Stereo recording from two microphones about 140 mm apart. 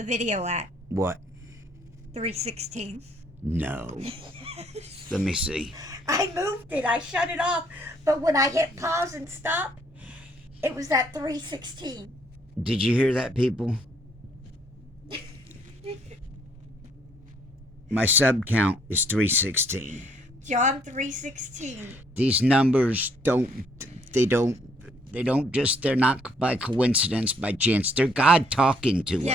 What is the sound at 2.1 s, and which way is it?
A woman's voice, 50° right (ahead or behind).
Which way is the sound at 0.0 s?
55° right (ahead or behind).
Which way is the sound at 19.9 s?
60° right (ahead or behind).